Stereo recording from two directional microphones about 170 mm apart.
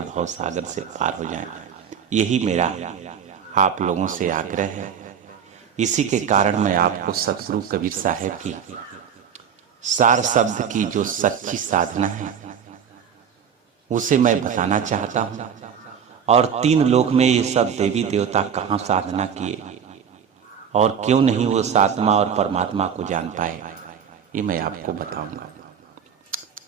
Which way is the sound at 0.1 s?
45° right (ahead or behind).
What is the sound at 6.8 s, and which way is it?
Speech, 60° right (ahead or behind).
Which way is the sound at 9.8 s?
45° right (ahead or behind).